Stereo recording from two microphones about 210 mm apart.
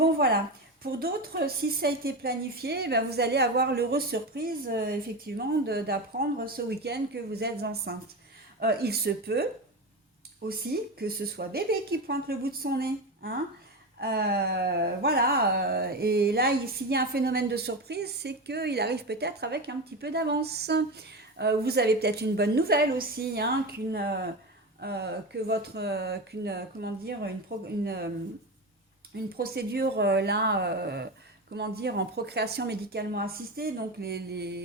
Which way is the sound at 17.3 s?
50° right (ahead or behind).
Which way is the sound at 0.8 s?
45° right (ahead or behind).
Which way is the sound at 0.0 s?
45° right (ahead or behind).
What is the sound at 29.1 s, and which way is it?
Speech, 45° right (ahead or behind).